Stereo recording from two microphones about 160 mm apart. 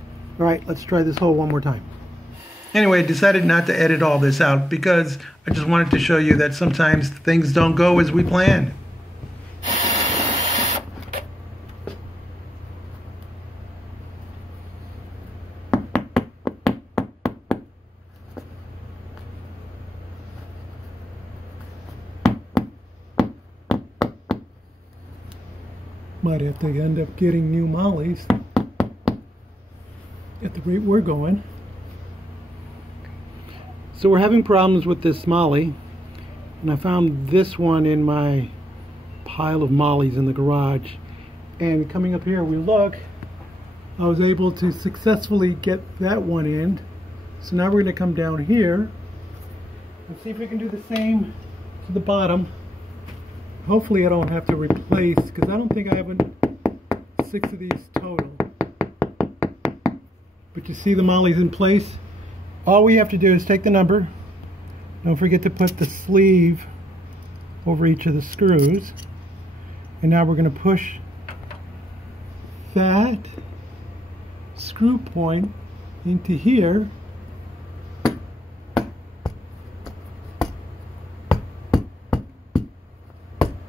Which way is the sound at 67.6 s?
60° right (ahead or behind).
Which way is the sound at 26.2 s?
50° right (ahead or behind).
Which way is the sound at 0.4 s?
20° right (ahead or behind).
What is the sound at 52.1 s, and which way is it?
Speech, 50° right (ahead or behind).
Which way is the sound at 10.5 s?
50° right (ahead or behind).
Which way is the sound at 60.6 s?
50° right (ahead or behind).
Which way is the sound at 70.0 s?
55° right (ahead or behind).